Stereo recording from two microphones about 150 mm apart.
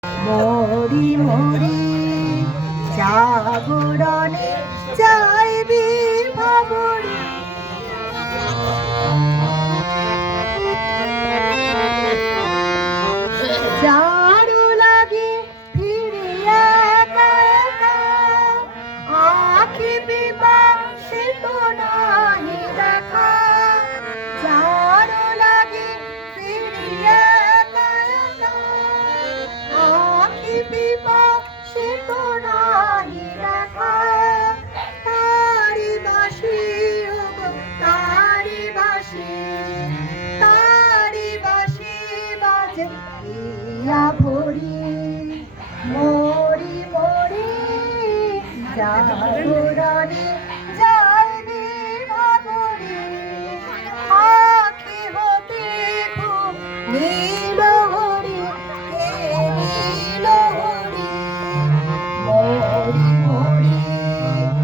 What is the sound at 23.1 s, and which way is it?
Music, 60° right (ahead or behind).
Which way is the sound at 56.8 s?
10° right (ahead or behind).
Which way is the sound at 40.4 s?
90° left.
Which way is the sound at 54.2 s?
20° right (ahead or behind).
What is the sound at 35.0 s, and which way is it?
Music, 75° left (ahead or behind).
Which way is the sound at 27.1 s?
85° right.